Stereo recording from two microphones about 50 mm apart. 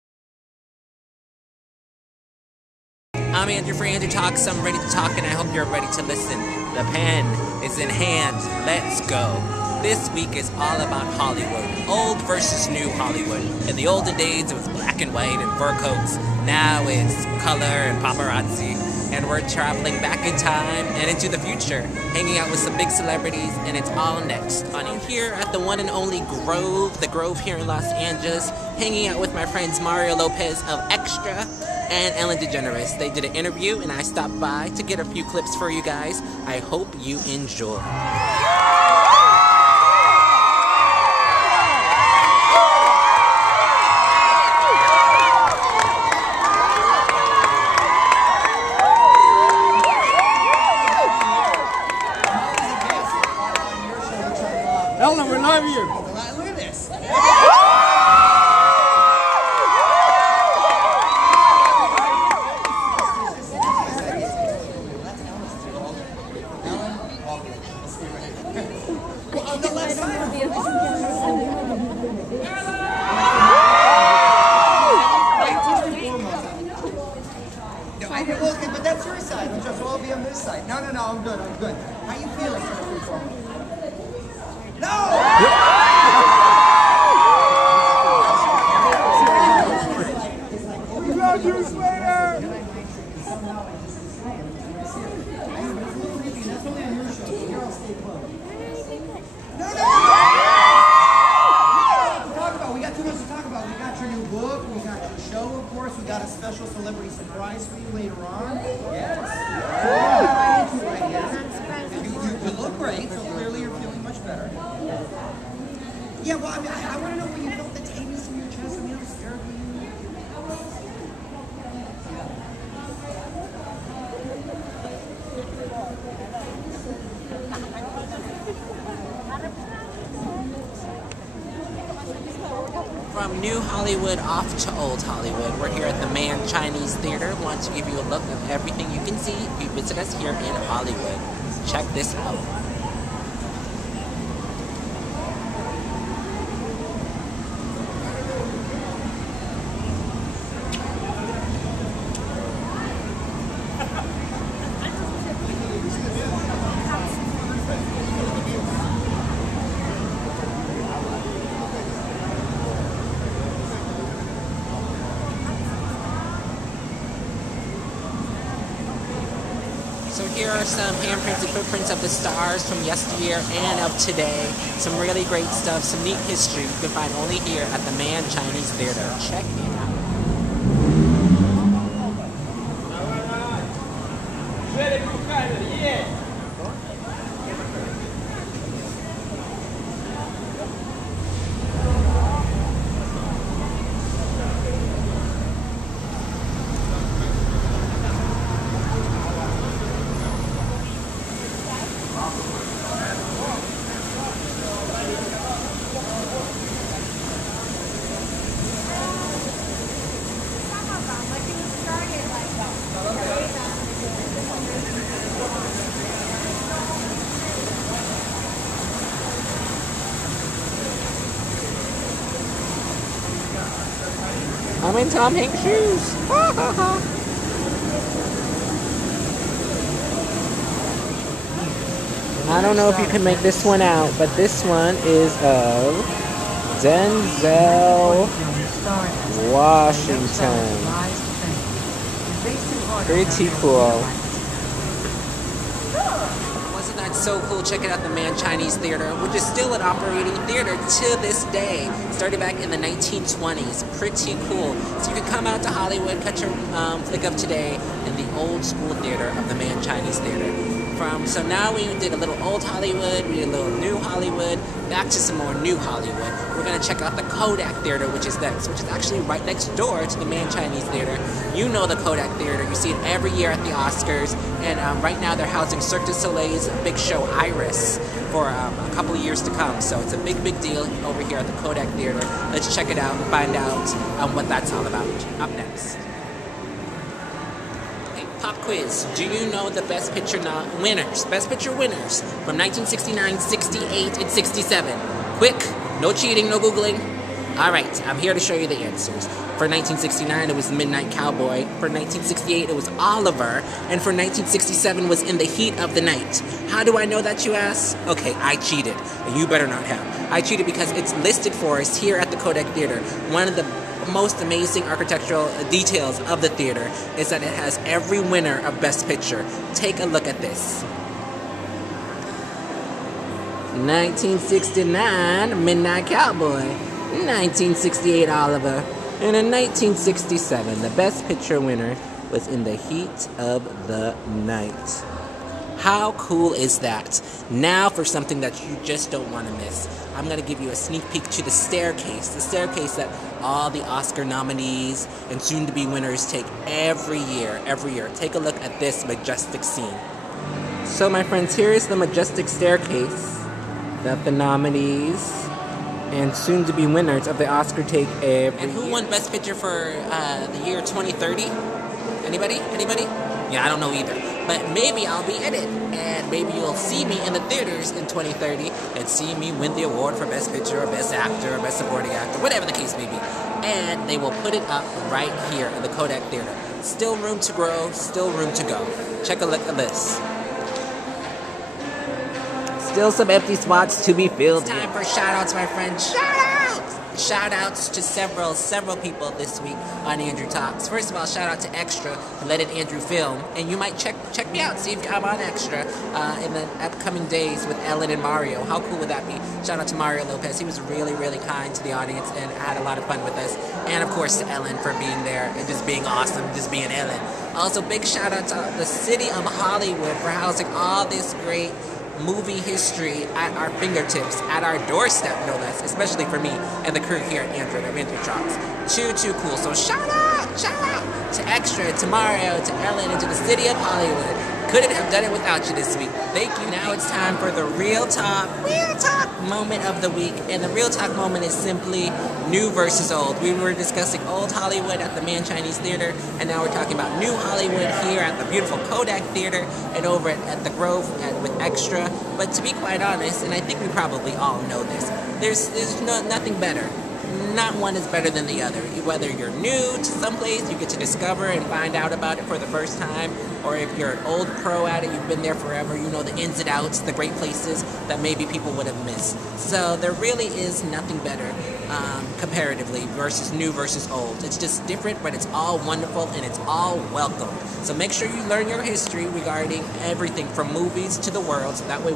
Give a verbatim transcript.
I'm Andrew for Andrew Talks. I'm ready to talk, and I hope you're ready to listen. The pen is in hand. Let's go. This week is all about Hollywood. Old versus new Hollywood. In the olden days, it was black and white and fur coats. Now it's color and paparazzi. And we're traveling back in time and into the future, hanging out with some big celebrities, and it's all next. I'm here at the one and only Grove, the Grove here in Los Angeles, hanging out with my friends Mario Lopez of Extra and Ellen DeGeneres. They did an interview, and I stopped by to get a few clips for you guys. I hope you enjoy. Ellen, we love you. Look at this. On the left side. But that's your side. So I'll be on this side. No, no, no. I'm good. I'm good. How you feeling? No! We love you, Slater! No, no! Talk about. We got too much to talk about. We got your new book, we got your show, of course, we got a special celebrity surprise for you later on. Yes. You, you, you look great, so clearly you're feeling much better. Yeah, well, I mean, I, I want to know when you felt the tightness in your chest. I mean, I'm scared for you. From New Hollywood off to Old Hollywood, we're here at the Mann Chinese Theater. We want to give you a look of everything you can see if you visit us here in Hollywood. Check this out. So here are some handprints and footprints of the stars from yesteryear and of today. Some really great stuff, some neat history you can find only here at the Mann Chinese Theater. Check it out. I'm in Tom Hanks' shoes. Ha ha ha. I don't know if you can make this one out, but this one is of Denzel Washington. Pretty cool. That's so cool. Check it out, the Mann Chinese Theater, which is still an operating theater to this day. Started back in the nineteen twenties. Pretty cool. So you can come out to Hollywood, catch your um, flick of today in the old school theater of the Mann Chinese Theater. From so now we did a little old Hollywood, we did a little new Hollywood, back to some more new Hollywood. We're gonna check out the Kodak Theater, which is next, which is actually right next door to the Mann Chinese Theater. You know the Kodak Theater. You see it every year at the Oscars, and um, right now they're housing Cirque du Soleil's big show Iris for um, a couple of years to come. So it's a big, big deal over here at the Kodak Theater. Let's check it out and find out um, what that's all about. Up next. Pop quiz. Do you know the Best Picture no winners? Best Picture winners from nineteen sixty-nine, sixty-eight, and sixty-seven. Quick, no cheating, no Googling. Alright, I'm here to show you the answers. For nineteen sixty-nine, it was Midnight Cowboy. For nineteen sixty-eight, it was Oliver. And for nineteen sixty-seven was In the Heat of the Night. How do I know that, you ask? Okay, I cheated. And you better not have. I cheated because it's listed for us here at the Kodak Theater. One of the most amazing architectural details of the theater is that it has every winner of Best Picture. Take a look at this. nineteen sixty-nine, Midnight Cowboy. nineteen sixty-eight, Oliver. And in nineteen sixty-seven, the Best Picture winner was In the Heat of the Night. How cool is that? Now for something that you just don't want to miss. I'm going to give you a sneak peek to the staircase. The staircase that all the Oscar nominees and soon-to-be winners take every year, every year. Take a look at this majestic scene. So my friends, here is the majestic staircase that the nominees and soon-to-be winners of the Oscar take every year. And who won Best Picture for uh, the year twenty thirty? Anybody? Anybody? Yeah, I don't know either. But maybe I'll be in it, and maybe you'll see me in the theaters in twenty thirty and see me win the award for Best Picture or Best Actor or Best Supporting Actor, whatever the case may be. And they will put it up right here in the Kodak Theater. Still room to grow, still room to go. Check a look at this. Still some empty spots to be filled. It's time for shout-outs, my friends. Shout-outs! Shout-outs to several, several people this week on Andrew Talks. First of all, shout-out to Extra, who let it Andrew film. And you might check check me out, see if I'm on Extra uh, in the upcoming days with Ellen and Mario. How cool would that be? Shout-out to Mario Lopez. He was really, really kind to the audience and had a lot of fun with us. And, of course, to Ellen for being there and just being awesome, just being Ellen. Also, big shout-out to the city of Hollywood for housing all this great movie history at our fingertips, at our doorstep, no less, especially for me and the crew here at Andrew at Andrew Talks. Too, too cool. So shout out, shout out to Extra, to Mario, to Ellen, and to the city of Hollywood. Couldn't have done it without you this week. Thank you. Now it's time for the Real Talk, Real Talk moment of the week. And the Real Talk moment is simply new versus old. We were discussing old Hollywood at the Mann Chinese Theater, and now we're talking about new Hollywood here at the beautiful Kodak Theater and over at, at the Grove at, with Extra. But to be quite honest, and I think we probably all know this, there's, there's no, nothing better. Not one is better than the other. Whether you're new to someplace, you get to discover and find out about it for the first time, or if you're an old pro at it, you've been there forever, you know the ins and outs, the great places that maybe people would have missed. So there really is nothing better um, comparatively versus new versus old. It's just different, but it's all wonderful and it's all welcome. So make sure you learn your history regarding everything from movies to the world, so that way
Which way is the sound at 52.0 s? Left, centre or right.
Centre.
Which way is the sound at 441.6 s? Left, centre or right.
Centre.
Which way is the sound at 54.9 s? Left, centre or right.
Left.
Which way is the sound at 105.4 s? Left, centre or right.
Centre.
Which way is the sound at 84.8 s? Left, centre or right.
Centre.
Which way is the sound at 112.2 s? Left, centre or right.
Centre.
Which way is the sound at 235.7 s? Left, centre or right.
Centre.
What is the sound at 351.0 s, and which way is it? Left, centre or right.
Speech, centre.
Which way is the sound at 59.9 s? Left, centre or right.
Centre.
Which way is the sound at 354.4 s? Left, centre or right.
Centre.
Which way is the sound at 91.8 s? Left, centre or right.
Centre.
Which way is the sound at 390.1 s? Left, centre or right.
Centre.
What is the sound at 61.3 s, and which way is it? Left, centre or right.
Crowd, centre.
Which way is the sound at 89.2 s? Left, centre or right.
Centre.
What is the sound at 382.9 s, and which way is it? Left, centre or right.
Speech, right.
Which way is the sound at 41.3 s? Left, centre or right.
Centre.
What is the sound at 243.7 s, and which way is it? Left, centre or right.
Speech, left.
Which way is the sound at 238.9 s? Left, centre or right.
Left.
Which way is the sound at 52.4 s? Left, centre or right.
Centre.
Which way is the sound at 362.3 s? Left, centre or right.
Centre.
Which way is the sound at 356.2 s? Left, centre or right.
Centre.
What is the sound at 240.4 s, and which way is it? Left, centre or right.
Speech, left.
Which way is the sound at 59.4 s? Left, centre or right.
Centre.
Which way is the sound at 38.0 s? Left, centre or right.
Centre.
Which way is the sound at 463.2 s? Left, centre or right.
Centre.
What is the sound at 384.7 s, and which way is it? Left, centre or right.
Speech, centre.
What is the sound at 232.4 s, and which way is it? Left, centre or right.
Speech, centre.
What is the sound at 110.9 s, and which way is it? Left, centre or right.
Chatter, centre.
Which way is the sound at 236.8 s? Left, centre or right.
Centre.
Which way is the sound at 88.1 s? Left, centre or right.
Centre.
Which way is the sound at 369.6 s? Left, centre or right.
Centre.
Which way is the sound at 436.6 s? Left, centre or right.
Centre.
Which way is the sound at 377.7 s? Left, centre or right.
Centre.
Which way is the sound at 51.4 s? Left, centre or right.
Centre.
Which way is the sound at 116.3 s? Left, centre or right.
Centre.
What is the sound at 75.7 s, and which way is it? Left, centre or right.
Run, centre.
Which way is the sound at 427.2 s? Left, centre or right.
Centre.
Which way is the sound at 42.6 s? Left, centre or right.
Centre.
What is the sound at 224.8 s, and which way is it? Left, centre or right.
Speech, centre.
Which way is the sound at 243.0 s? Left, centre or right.
Centre.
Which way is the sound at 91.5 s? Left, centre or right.
Centre.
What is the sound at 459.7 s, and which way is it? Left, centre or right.
Speech, centre.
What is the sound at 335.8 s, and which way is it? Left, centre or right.
Speech, centre.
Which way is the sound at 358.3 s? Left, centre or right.
Centre.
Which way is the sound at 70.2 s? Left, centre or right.
Left.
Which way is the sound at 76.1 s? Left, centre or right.
Centre.